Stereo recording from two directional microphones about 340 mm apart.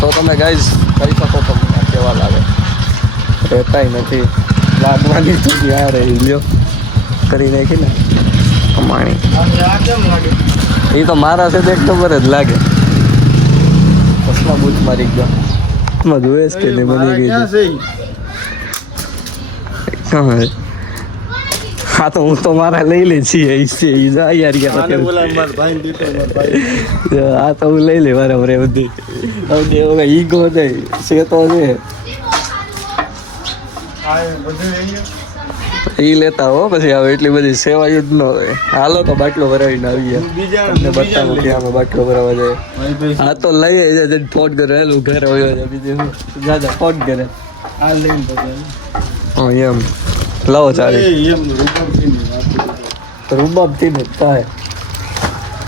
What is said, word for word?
તો તમે ગાઈઝ કહી શકો તમને કેવા લાગે. રહેતા નથી લાગવાની તો આ રહી લ્યો કરી નાખી ને કમાણી. એ તો મારા છે તો એક નંબર જ લાગે. કસલા બૂચ મારી ગયો જોયે કે ને બની ગઈ હા હા તો હું તો મારા લઈ લે છીએ ઈસે ઈજા યાર ગયા આ તો હું લઈ લે બરાબર એ બધી હવે એવો ઈગો દે છે તો છે ઈ લેતા હો પછી આવે એટલી બધી સેવા યુદ્ધ ન હોય. હાલો તો બાટલો ભરાવીને આવીએ તમને બતાવું ક્યાં અમે બાટલો ભરાવા જાય. હા તો લઈએ જઈને ફોન કરે હેલું ઘરે હોય બીજું દાદા ફોન કરે આ લઈને હા એમ લાવો ચાલે રૂબાબ થી ને થાય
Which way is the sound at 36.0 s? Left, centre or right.
Centre.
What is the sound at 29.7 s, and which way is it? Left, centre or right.
Speech, centre.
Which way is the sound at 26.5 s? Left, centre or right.
Centre.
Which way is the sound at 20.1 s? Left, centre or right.
Centre.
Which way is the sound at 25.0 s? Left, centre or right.
Centre.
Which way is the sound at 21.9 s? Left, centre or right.
Centre.